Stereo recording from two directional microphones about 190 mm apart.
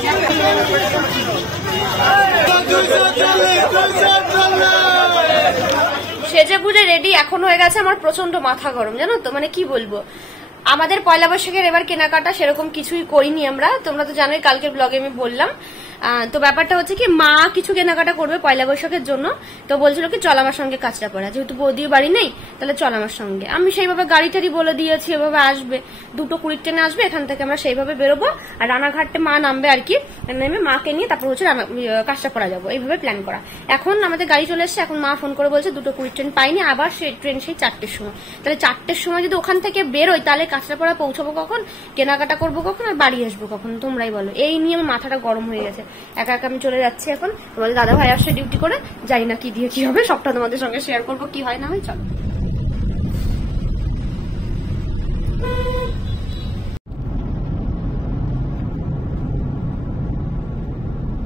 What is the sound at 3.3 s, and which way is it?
Chatter, 40° right (ahead or behind).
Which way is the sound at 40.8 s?
Centre (ahead or behind).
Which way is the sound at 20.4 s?
Centre (ahead or behind).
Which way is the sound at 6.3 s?
Centre (ahead or behind).